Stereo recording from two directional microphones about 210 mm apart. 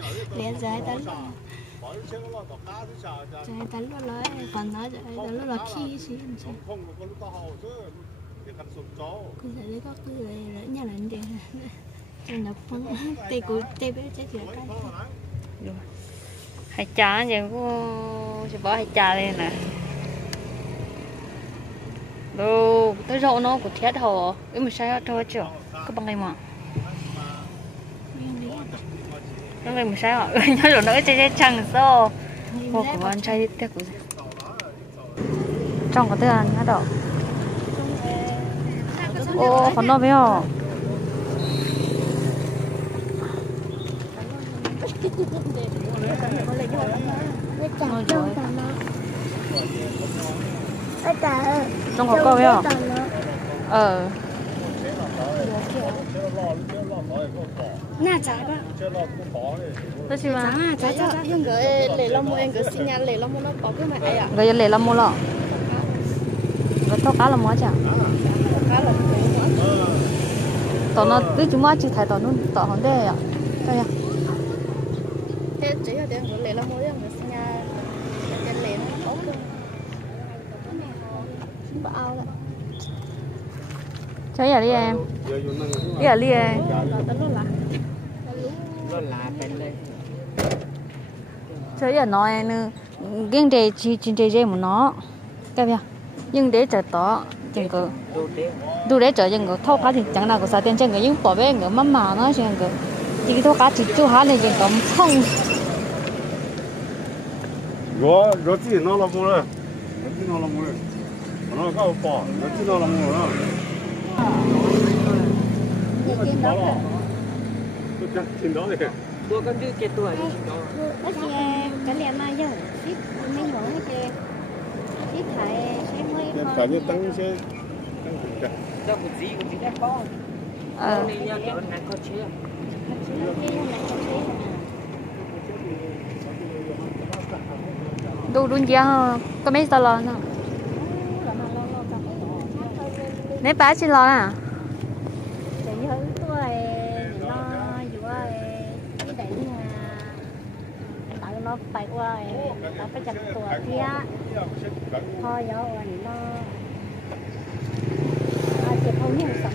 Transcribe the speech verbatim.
liền dài tới dài tới luôn rồi phần nó dài tới luôn là khi xí cứ thế đấy có cứ lấy nhà là để cho nó phun tê cú tê bé chết tiệt cái hay chả vậy cô chỉ bỏ hay chả lên nè đồ cái rau nó của thiết hồ cái mình sai thôi chứ có bằng ngày mà nó ngày mình sai họ nhớ rồi nó chơi chơi chẳng sao hồ của anh trai tiếc của trong có tên nó đỏ ô còn nó với họ trong có câu không? Ờ. Nè trái quá. Tôi chỉ mà. Trái trái trái. Nhưng cái lệ long mua anh cái xin nhà lệ long mua nó có cái mày à? Cái lệ long mua lọ. Cái to cá là mua chả? Cá là mua. Tao nó cứ chúng nó chỉ thấy tao nó tao không đây à? Đây à? Thế chỉ là cái lệ long mua cái xin nhà cái lệ nó có cái bao đấy. Cháy giờ đi em. Đi à đi em. Cháy giờ nói em cái đề chỉ chỉ đề gì mà nó cái gì nhưng để chờ tỏ chẳng có đủ để chờ chẳng có thâu cá thì chẳng nào có sao tiền chẳng có những bỏ bé người mắm mà nó chẳng có chỉ thâu cá chỉ chú há này chẳng có không. Rồi rồi chỉ nó là mua rồi, chỉ nó là mua rồi. Nó có bỏ, nó chỉ nó là mua rồi. Đó là. Tôi chắc trên đó thì. Tôi có đưa cái tuổi trên đó. Bác sĩ cái liền mà giờ, biết mình muốn cái biết thải sẽ mới. Cái như tăng sẽ tăng cả. Đâu có gì cũng chỉ là có. Ờ. Nên nhau cái này có chưa? Đâu đúng chưa? Có mấy salon không? Nếp bá xin lo à? Chị hử tôi lo dù cái đẩy tặng nó phải qua nó phải chặt tuổi kia thôi giờ nó chị không nhiều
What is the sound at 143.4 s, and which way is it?
A woman's voice, 15° left (ahead or behind).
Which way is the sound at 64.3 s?
5° right (ahead or behind).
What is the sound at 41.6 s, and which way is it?
Vehicle, 40° left (ahead or behind).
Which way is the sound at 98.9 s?
Centre (ahead or behind).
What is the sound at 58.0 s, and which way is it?
Speech, 40° left (ahead or behind).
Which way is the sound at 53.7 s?
Centre (ahead or behind).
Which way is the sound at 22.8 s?
15° right (ahead or behind).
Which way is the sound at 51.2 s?
15° right (ahead or behind).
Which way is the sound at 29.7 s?
10° right (ahead or behind).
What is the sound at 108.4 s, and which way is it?
Speech, 10° left (ahead or behind).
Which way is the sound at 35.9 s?
5° left (ahead or behind).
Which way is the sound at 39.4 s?
5° left (ahead or behind).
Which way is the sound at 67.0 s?
10° right (ahead or behind).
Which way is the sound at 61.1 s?
45° right (ahead or behind).